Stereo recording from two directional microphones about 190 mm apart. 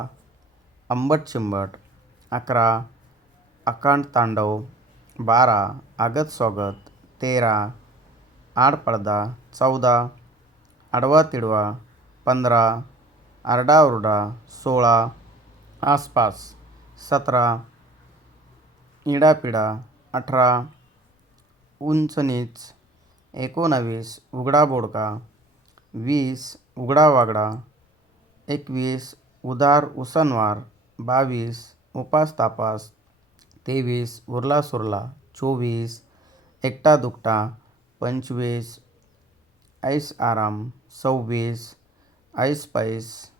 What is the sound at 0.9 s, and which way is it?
Speech, 15° right (ahead or behind).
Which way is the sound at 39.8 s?
20° right (ahead or behind).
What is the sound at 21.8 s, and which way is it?
Speech, 15° right (ahead or behind).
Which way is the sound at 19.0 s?
20° right (ahead or behind).